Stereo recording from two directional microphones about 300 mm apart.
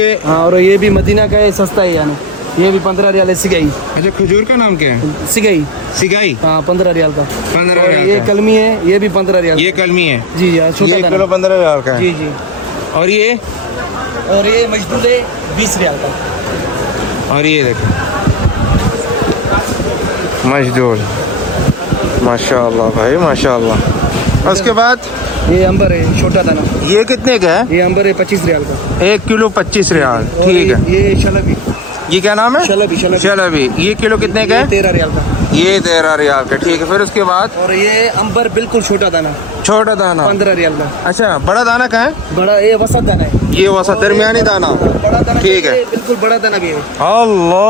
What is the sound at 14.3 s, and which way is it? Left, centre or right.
Speech, right.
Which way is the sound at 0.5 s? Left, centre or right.
Right.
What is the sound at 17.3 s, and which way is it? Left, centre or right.
A man's voice, left.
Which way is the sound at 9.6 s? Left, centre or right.
Left.